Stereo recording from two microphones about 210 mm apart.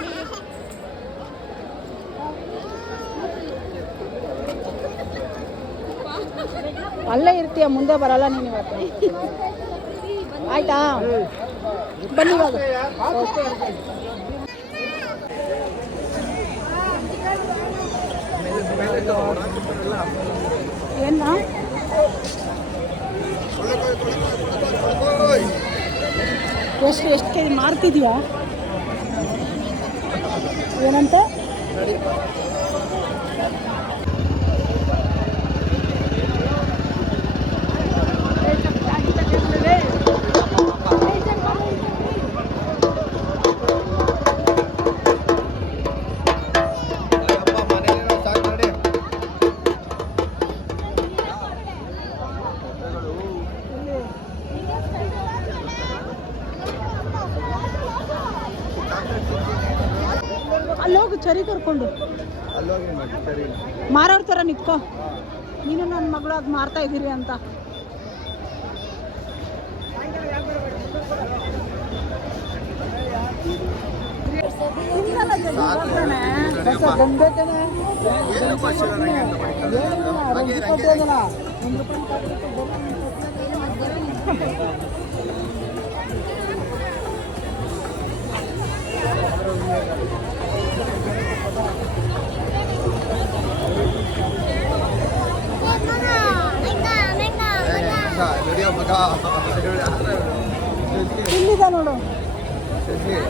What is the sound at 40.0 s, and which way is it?
Music, 20° left (ahead or behind).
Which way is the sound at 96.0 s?
10° left (ahead or behind).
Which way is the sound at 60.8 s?
15° left (ahead or behind).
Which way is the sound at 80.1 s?
25° right (ahead or behind).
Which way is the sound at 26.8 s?
20° right (ahead or behind).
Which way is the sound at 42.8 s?
20° left (ahead or behind).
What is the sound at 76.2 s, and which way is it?
Speech, 5° right (ahead or behind).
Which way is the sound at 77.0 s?
45° left (ahead or behind).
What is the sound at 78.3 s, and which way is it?
Speech, 20° right (ahead or behind).